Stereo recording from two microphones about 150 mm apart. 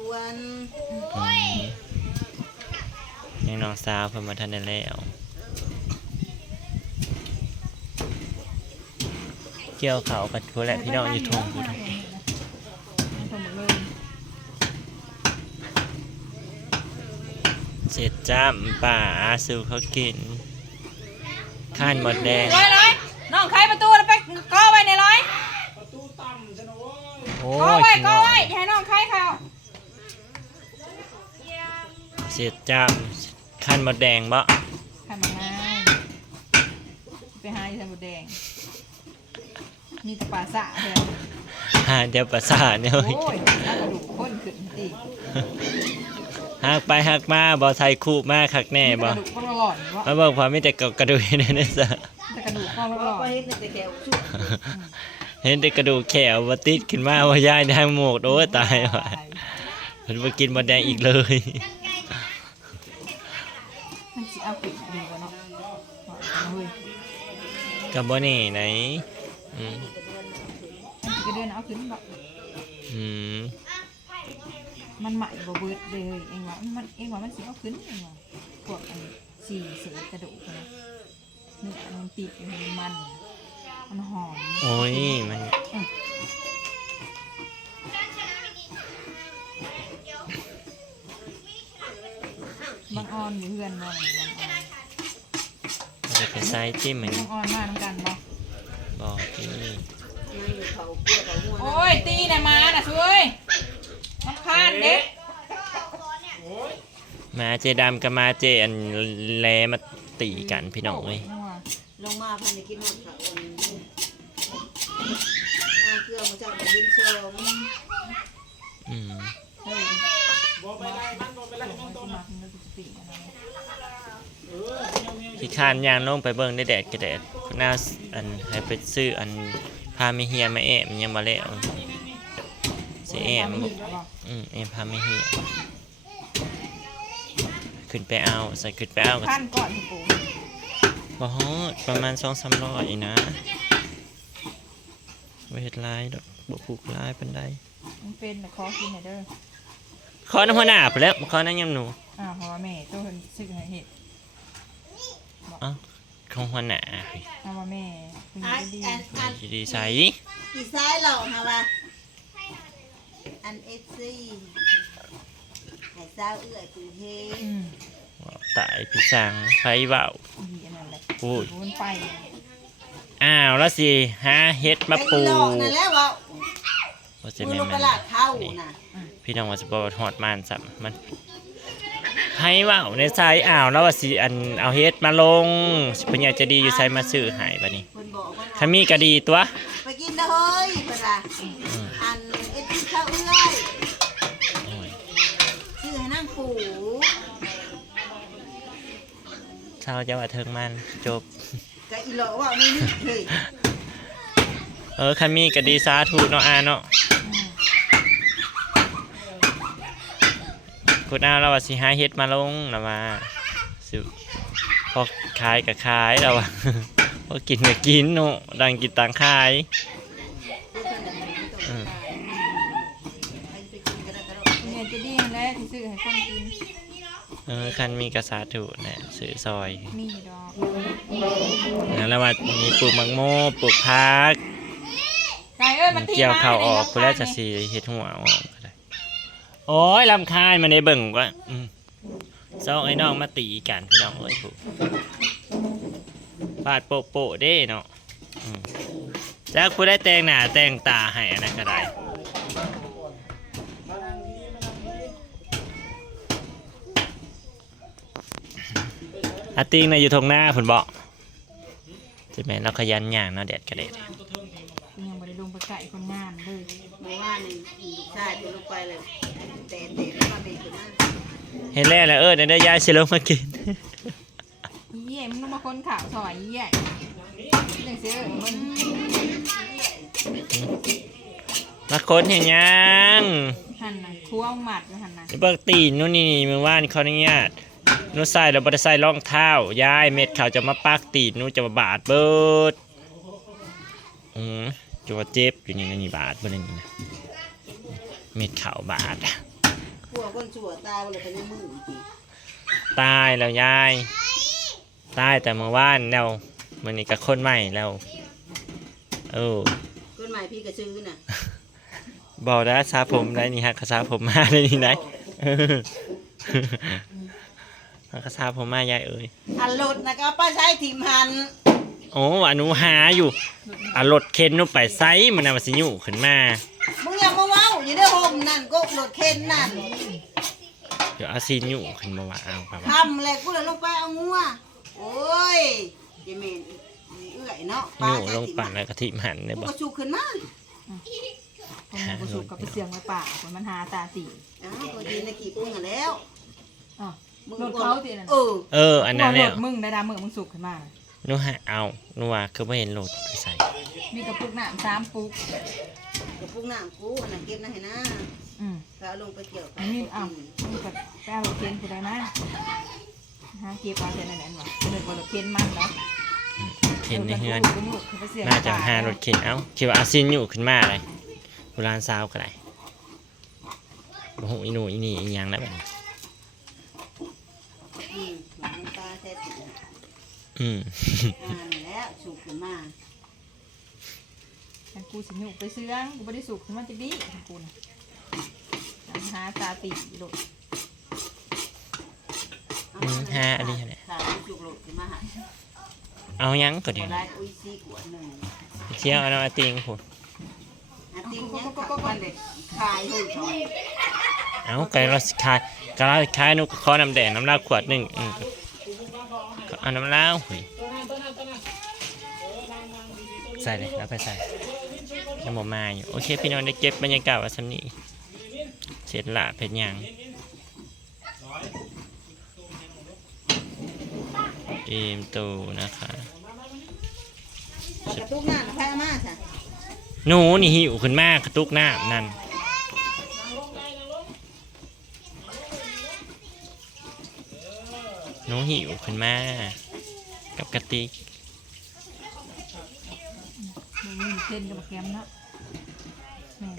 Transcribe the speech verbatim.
ยังน้องสาวเพิ่นมาทันได้แล้วเกี่ยวเขากับพวกแหละพี่น้องอยู่ทุ่งอยู่ทุ่งเสร็จจ้ำป่าสู่เขากินข้านหมดแดงร้อยร้อยน้องไขประตูแล้วไปก้อไว้ในร้อยประตูต่ำจะน้อยก้อไว้ก้อไว้ให้น้องไขเขาเสร็จจ้ำข้านหมดแดงบ่ข้านหมดง่ายไปหาอยู่ข้านหมดแดงมีแต่ปลาสะเลยหาเดี๋ยวปลาสะเนี่ยโอ้ยน่ากระดูกข้นขึ้นตีหักไปหักมาบอไทยคู่มากคักแน่บอมาบอกพอไม่แต่กระดูกเนี่ยนะจ๊ะกระดูกข้องแล้วก็เห็นแต่แขวเห็นแต่กระดูกแขวว่าติดขึ้นมาว่าย่ายทางหมวกโอ้ตายว่ะเพิ่นมากินบอแดงอีกเลยกับบอนี่ไหนอืมอืมมันใหม่บ่เบิดเลยเองว่ามันเองว่ามันสิเอาขึ้นเองว่าพวกอันสี่เศษกระดูกนะเนื้อมันปีกมันมันหอมโอ้ยมันบางอ่อนอยู่เพื่อนบ่บางอ่อนจะไปใส่จิ้มเหมือนบางอ่อนมาทำกันบ่บอกที่นี่โอ้ยตีน่ะมาน่ะช่วยมันคานเด็กมาเจดำกับมาเจอันแลมาตีกันพี่น้องเลยลงมาพันในกินหมดเขาอาเครื่องมาจากดินโซมอืมขี้คานยางลงไปเบิ้งได้แดดกระแดดน่าอันให้ไปซื้ออันพาไม่เฮียไม่แอบยังมาแล้วเสียแอมอืมเอ็มพาไม่เฮียขึ้นไปเอาใส่ขึ้นไปเอาขั้นก่อนปูบ่ฮอดประมาณสองสามร้อยนะเวทลายดอกบ่ผูกลายเป็นได้มันเป็นแต่คอกินเด้อคอน้ำหัวหน้าไปแล้วคอน้ำยำหนูอ่าเพราะว่าแม่ตัวคนซึกเห็ดอ๋อของหัวหน้าเพราะว่าแม่คุณดีดีดีใส่ดีใส่หล่อค่ะว่าอันเอฟซีไข่เจ้าเอื้อยปูเฮตายพี่ช้างไผ่เบาพูดอ้าวแล้วสิหาเฮ็ดมาปูว่าจะไม่มันพี่น้องว่าจะบอกหอดมันสับมันไผ่เบาในสายอ้าวแล้วว่าสิอันเอาเฮ็ดมาลงเป็นอยากจะดีอยู่ใส่มาซื้อหายป่ะนี่ถ้ามีก็ดีตัวไปกินเลยเวลาอันเอ็ดข้าวเอื้อยชื่อให้นั่งปูชาวจังหวัดเทิงมันจบกะอีหล่อว่าไม่นึกเลยเออคันมีกะดีซาถูเนาะอาเนาะคุณอาเราว่าสิหาเฮ็ดมาลงนะว่าสิพอขายกับขายเราว่าพอกินกับกินเนาะดังกินต่างขายเนี่ยจะดีแล้วที่ซื้อให้คนกินเออคันมีกระสาถูเนี่ยซื้อซอยมีดอกแล้วว่ามีปลูกมังโมปลูกพักเกี่ยวข้าวออกเพื่อจะสีเห็ดหัวออก โอ้ยลำคายมาในเบิ่งว่าสองไอ้น้องมาตีกันพี่น้องเอ้ยผู้ฟาดโปะโปะเด้เนาะจากผู้ได้แต่งหน้าแต่งตาให้อันนั้นก็ได้อาติงในอยู่ทงหน้าผุนเบาะจะแม่เราขยันอย่างเนาะแดดกระเด็ดยังไม่ได้ลงไปไก่คนงานเลยเมื่อวานนี่ใช่ที่ลงไปเลยเตะเตะแล้วมาเบรกนะเห็นแล้วแหละเออเดี๋ยวได้ยายสิลงมากินเยี่ยมมึงมาคนข่าวสอยเยี่ยมยังเสียมันมาคนเห็นยังหันน่ะคั่วหมัดหันน่ะเบิกตีนนู่นนี่เมื่อวานเขาเนี่ยนู้ใส่เราไม่ได้ใส่รองเท้ายายเม็ดเขาจะมาปากตีนนู้จะมาบาดเบิดอืมจะว่าเจ็บอยู่นี่นี่บาดเบิดนี่นะเม็ดเขาบาดพวกคนชั่วตายเลยไปในมือตายแล้วยายตายแต่เมื่อวานแล้วมันนี่กับคนใหม่แล้วเออคนใหม่พี่กระชื้อน่ะบอกได้ซาผมได้นี่ฮะกระซาผมมาได้นี่ไหนกระซาผมมายายเอ้ยอันหลุดนะก็ป้าใช้ทีมหันโอ้อนุหาอยู่อันหลุดเข็นนุ่มไปไซมันน่ะมาสิอยู่ขึ้นมามึงอย่ามาว้าวอยู่ในห่มนั่นก็หลุดเข็นนั่นเดี๋ยวอาซีอยู่ขึ้นมาว่าเอาครับทำเลยกูเลยลงไปเอางัวโอ้ยเจเมนเอื่อยเนาะอยู่ลงปั่นแล้วกะทิหันเลยบ่กระชูขึ้นมากระชูกับเสียงในป่าคนมันหาตาตีอ้าวตัวยืนในกี่ปุ้งกันแล้วมึงเขาตีนั่นเออเอออันนั้นเนี่ยมึงได้ดามึงมึงสุกขึ้นมาหนูหาเอาหนูว่าคือไม่เห็นโหลดไปใส่มีกระปุกน้ำสามปุกกระปุกน้ำกูอันนั้นเก็บนะเห็นนะอืมก็ลงไปเกี่ยวอันนี้เอามึงกับแป้งโรเคนกูได้ไหมฮะเก็บมาเสร็จแล้วนั่นวะหนึ่งโรเคนมันเนาะเข็นในเฮือนน่าจะหารถเข็นเอ้าคิดว่าอาซินอยู่ขึ้นมาเลยโบราณสาวก็ได้โอ้โหอีหนูอีนี่อียังแล้วแบบอืมอ่าแล้วสุกขึ้นมาแต่กูสิหนุกไปเสื้อกูไม่ได้สุกขึ้นมาจะดีกูนะหาตาตีโดดหาอันนี้แหละเอายังก็เดี๋ยวเชี่ยวเอาอาติงพูดอาติงยังก็ก็เด็กขายเลยเอาไก่เราขายไก่เราขายนุกข้อน้ำแดงน้ำลาขวดหนึ่งเอาน้ำลาวใส่เลยแล้วไปใส่น้ำมันมาอยู่โอเคพี่น้องได้เก็บบรรยากาศว่าสำนีเสร็จละเป็นยังเอ็มตูนะคะกระตุกหน้าแพ้มากค่ะหนูนี่หิวขึ้นมากกระตุกหน้านั่นหนูหิวขึ้นมากับกระติกเส้นกับแกมนะ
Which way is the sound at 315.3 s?
25° left (ahead or behind).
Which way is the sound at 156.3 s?
5° left (ahead or behind).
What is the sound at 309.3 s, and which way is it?
Speech, 5° left (ahead or behind).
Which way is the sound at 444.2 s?
45° left (ahead or behind).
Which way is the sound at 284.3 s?
5° right (ahead or behind).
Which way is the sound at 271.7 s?
10° left (ahead or behind).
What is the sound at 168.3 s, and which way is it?
Speech, 5° left (ahead or behind).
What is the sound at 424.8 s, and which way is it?
Speech, centre (ahead or behind).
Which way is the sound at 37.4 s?
Centre (ahead or behind).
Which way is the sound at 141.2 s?
Centre (ahead or behind).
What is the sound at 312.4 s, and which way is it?
Speech, 20° left (ahead or behind).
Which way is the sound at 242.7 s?
10° right (ahead or behind).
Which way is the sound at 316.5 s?
5° left (ahead or behind).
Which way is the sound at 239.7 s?
25° left (ahead or behind).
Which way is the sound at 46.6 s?
10° right (ahead or behind).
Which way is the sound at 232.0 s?
10° left (ahead or behind).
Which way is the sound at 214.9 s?
10° left (ahead or behind).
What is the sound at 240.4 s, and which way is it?
Speech, 45° left (ahead or behind).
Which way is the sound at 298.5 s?
10° right (ahead or behind).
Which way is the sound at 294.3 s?
10° left (ahead or behind).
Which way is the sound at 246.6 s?
15° right (ahead or behind).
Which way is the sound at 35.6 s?
40° left (ahead or behind).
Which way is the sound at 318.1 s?
15° left (ahead or behind).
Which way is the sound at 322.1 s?
10° left (ahead or behind).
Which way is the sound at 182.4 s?
Centre (ahead or behind).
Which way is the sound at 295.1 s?
5° right (ahead or behind).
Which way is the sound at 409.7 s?
Centre (ahead or behind).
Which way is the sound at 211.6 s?
10° left (ahead or behind).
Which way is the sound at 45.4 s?
Centre (ahead or behind).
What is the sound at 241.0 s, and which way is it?
Speech, centre (ahead or behind).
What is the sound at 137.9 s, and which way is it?
Speech, 10° right (ahead or behind).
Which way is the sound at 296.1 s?
25° right (ahead or behind).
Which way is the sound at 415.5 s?
10° left (ahead or behind).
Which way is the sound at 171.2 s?
Centre (ahead or behind).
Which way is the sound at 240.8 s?
25° left (ahead or behind).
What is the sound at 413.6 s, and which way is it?
Speech, 20° left (ahead or behind).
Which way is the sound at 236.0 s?
10° left (ahead or behind).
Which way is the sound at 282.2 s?
10° left (ahead or behind).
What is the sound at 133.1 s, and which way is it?
Speech, 5° right (ahead or behind).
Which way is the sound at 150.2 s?
Centre (ahead or behind).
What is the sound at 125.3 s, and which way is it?
Speech, centre (ahead or behind).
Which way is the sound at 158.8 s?
50° left (ahead or behind).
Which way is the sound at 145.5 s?
5° right (ahead or behind).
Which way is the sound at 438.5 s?
Centre (ahead or behind).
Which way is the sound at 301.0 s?
10° left (ahead or behind).